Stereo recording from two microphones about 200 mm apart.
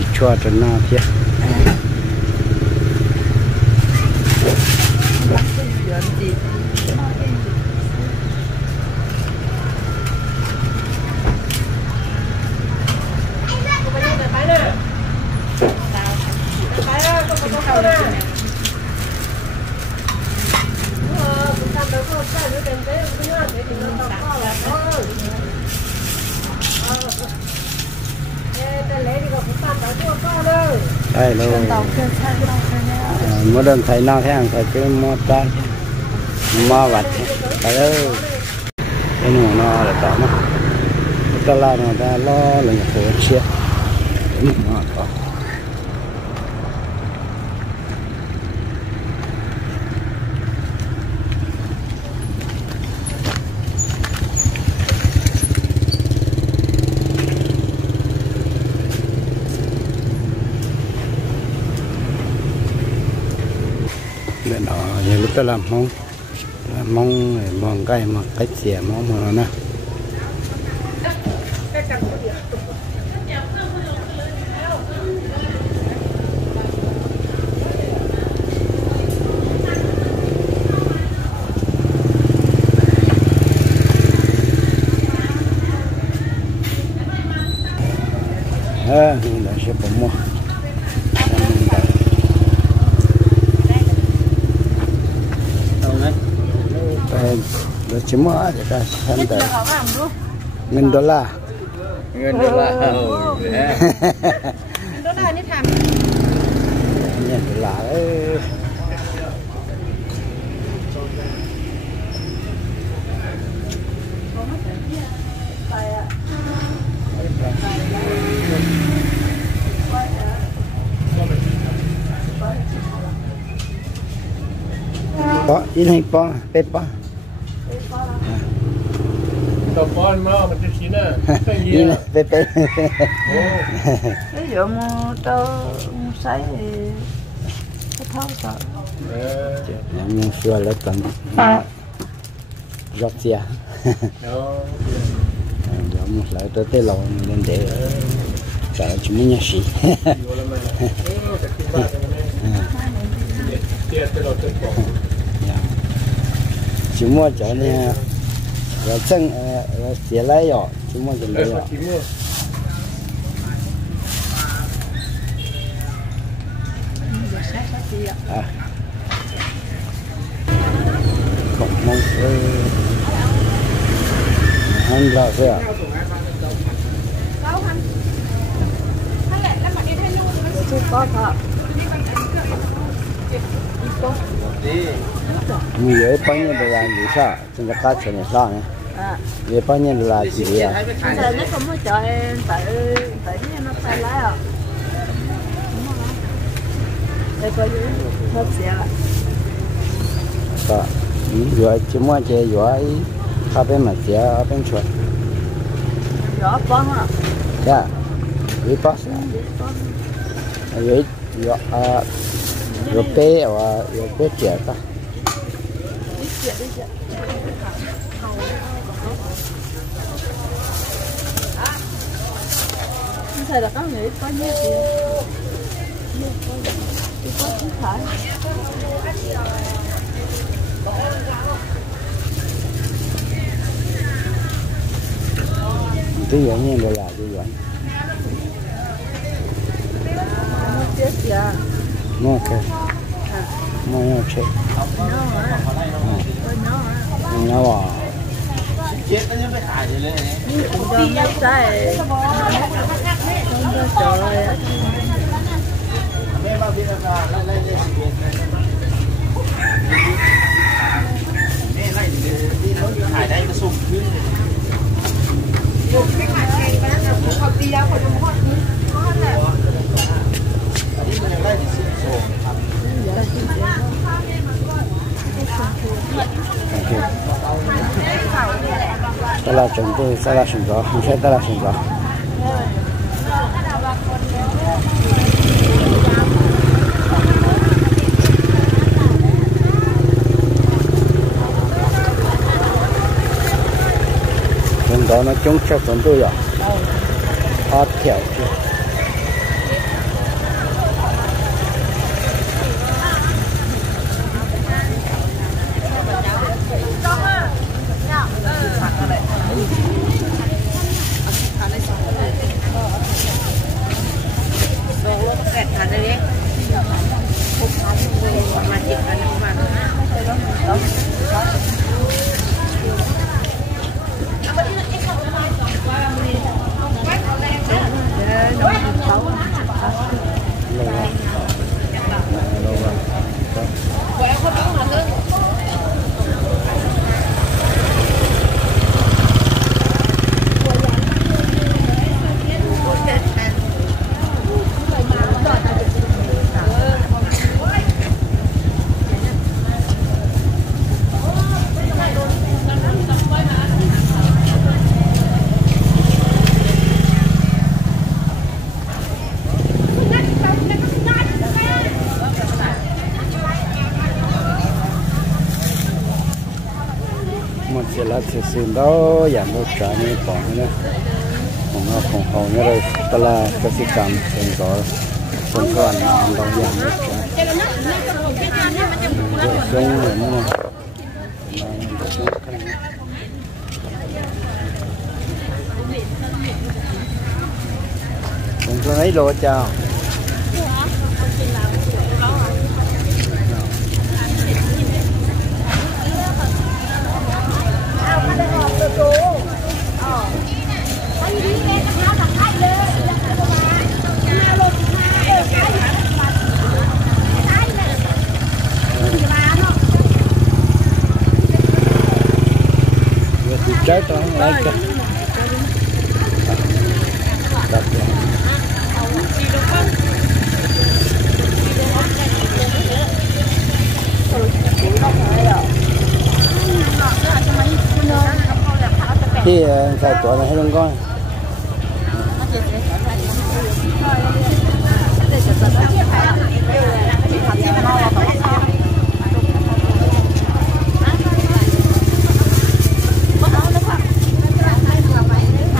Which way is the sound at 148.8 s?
30° left (ahead or behind).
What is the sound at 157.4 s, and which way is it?
Speech, 35° left (ahead or behind).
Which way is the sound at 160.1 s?
30° left (ahead or behind).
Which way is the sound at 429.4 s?
20° right (ahead or behind).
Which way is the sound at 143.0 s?
25° left (ahead or behind).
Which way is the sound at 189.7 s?
20° left (ahead or behind).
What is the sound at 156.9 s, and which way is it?
Speech, 25° left (ahead or behind).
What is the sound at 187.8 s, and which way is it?
Speech, 15° left (ahead or behind).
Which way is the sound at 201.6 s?
20° left (ahead or behind).